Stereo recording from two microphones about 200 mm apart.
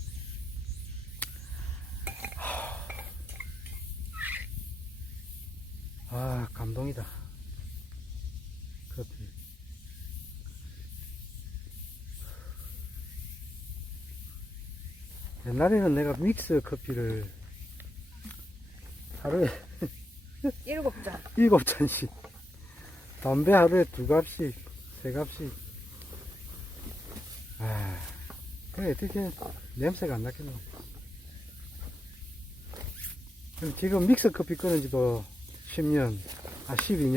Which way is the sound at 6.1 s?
5° left (ahead or behind).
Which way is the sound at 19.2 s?
Centre (ahead or behind).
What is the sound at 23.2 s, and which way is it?
Speech, 10° left (ahead or behind).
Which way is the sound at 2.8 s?
5° right (ahead or behind).